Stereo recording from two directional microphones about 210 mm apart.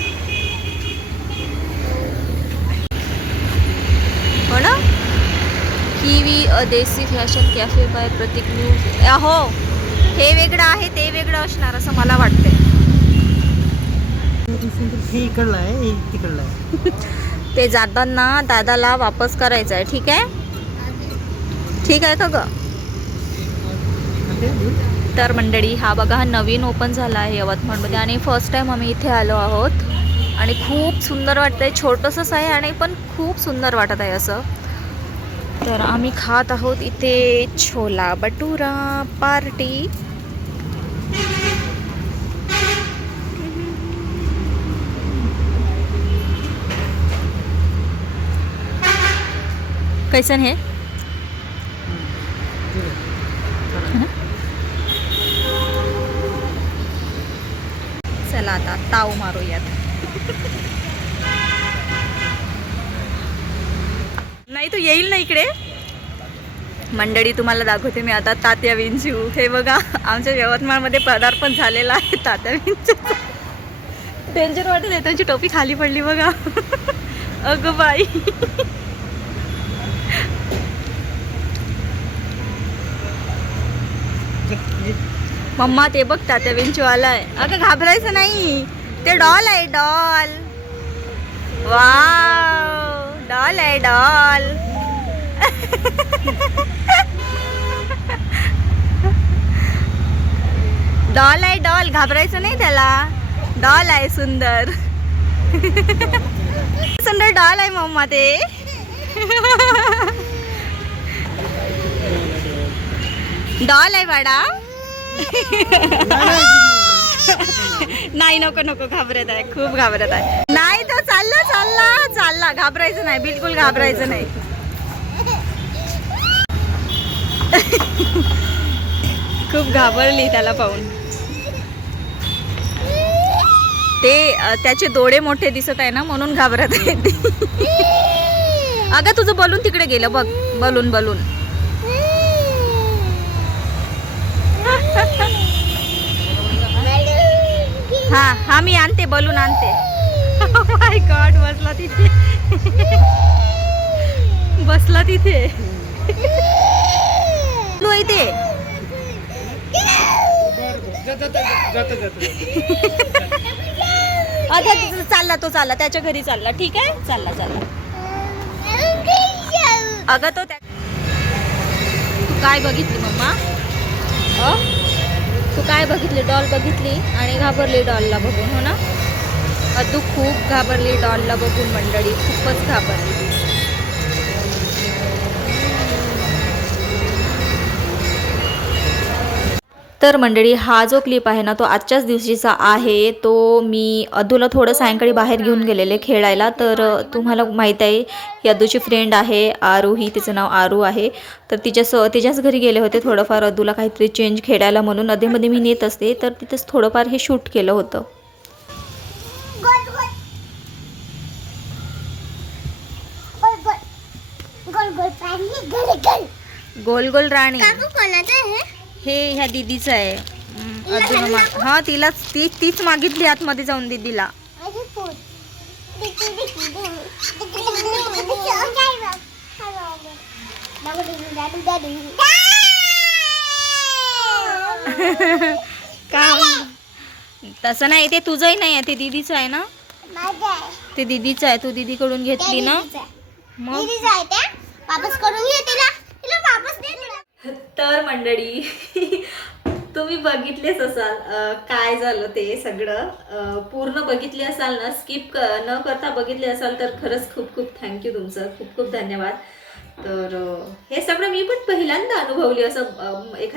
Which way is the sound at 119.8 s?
20° left (ahead or behind).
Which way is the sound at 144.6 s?
5° left (ahead or behind).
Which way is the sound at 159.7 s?
35° left (ahead or behind).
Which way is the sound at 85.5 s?
15° left (ahead or behind).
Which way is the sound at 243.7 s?
10° left (ahead or behind).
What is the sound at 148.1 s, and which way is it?
Speech, 10° left (ahead or behind).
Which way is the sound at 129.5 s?
20° left (ahead or behind).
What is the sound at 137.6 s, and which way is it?
Baby cry, 40° right (ahead or behind).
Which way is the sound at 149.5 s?
40° right (ahead or behind).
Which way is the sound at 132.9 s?
40° right (ahead or behind).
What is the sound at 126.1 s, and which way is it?
Music, 40° right (ahead or behind).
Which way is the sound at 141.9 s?
45° right (ahead or behind).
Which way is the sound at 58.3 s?
Centre (ahead or behind).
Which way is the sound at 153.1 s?
45° right (ahead or behind).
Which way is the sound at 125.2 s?
45° right (ahead or behind).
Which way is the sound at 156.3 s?
40° right (ahead or behind).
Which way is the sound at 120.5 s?
10° left (ahead or behind).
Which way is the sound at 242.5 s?
35° left (ahead or behind).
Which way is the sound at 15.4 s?
25° left (ahead or behind).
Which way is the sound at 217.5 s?
40° left (ahead or behind).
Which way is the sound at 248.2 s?
5° right (ahead or behind).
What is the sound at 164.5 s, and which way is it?
Speech, 20° left (ahead or behind).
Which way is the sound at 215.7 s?
5° right (ahead or behind).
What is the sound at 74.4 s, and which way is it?
A woman's voice, 20° left (ahead or behind).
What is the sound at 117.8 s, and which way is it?
A woman's voice, 35° left (ahead or behind).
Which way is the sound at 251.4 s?
Centre (ahead or behind).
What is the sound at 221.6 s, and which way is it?
Speech, 15° left (ahead or behind).